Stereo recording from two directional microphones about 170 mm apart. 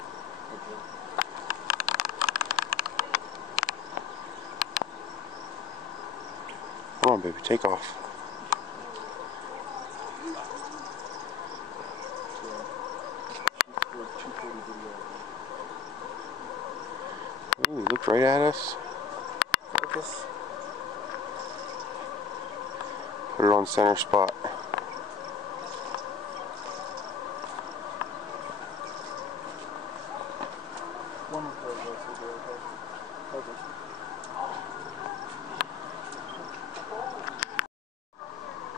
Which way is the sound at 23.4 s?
20° right (ahead or behind).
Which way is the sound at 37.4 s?
15° right (ahead or behind).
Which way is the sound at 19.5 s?
10° left (ahead or behind).